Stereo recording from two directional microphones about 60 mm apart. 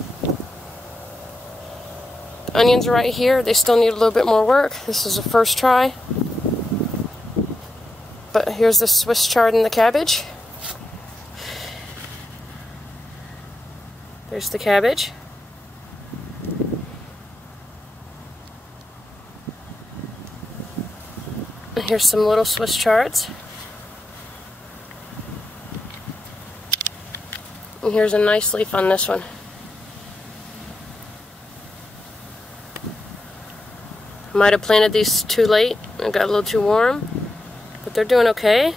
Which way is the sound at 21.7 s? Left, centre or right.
Centre.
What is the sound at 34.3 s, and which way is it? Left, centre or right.
Speech, centre.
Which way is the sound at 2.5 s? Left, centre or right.
Centre.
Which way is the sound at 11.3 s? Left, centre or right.
Centre.